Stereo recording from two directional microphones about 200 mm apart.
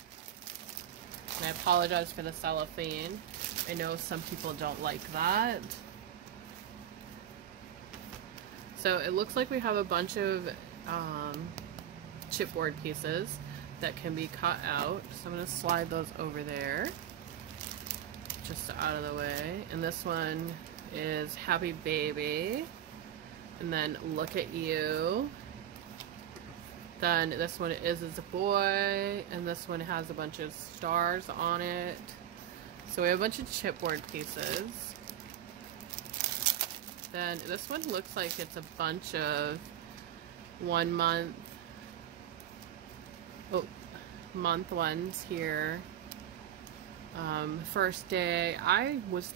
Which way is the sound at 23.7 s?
50° right (ahead or behind).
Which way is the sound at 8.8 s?
50° right (ahead or behind).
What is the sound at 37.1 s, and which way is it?
Speech, 50° right (ahead or behind).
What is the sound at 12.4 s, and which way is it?
Speech, 50° right (ahead or behind).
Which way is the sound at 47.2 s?
55° right (ahead or behind).